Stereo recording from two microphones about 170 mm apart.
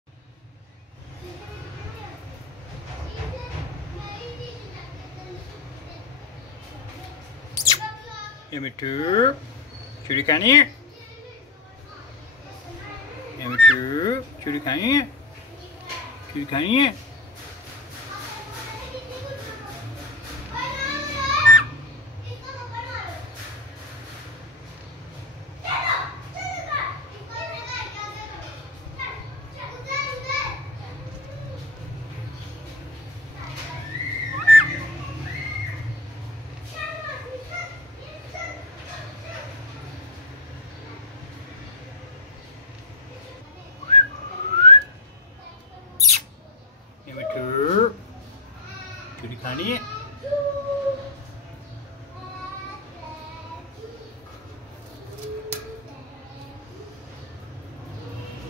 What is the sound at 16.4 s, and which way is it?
Goose, 30° left (ahead or behind).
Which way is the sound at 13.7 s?
25° left (ahead or behind).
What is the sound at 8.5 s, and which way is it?
Goose, 25° left (ahead or behind).